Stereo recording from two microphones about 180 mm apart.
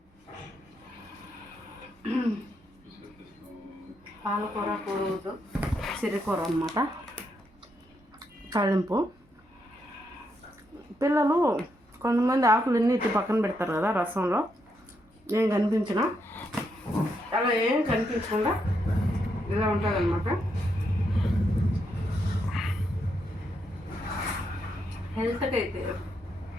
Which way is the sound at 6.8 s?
25° right (ahead or behind).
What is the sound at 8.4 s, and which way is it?
Speech, 20° right (ahead or behind).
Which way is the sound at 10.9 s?
15° right (ahead or behind).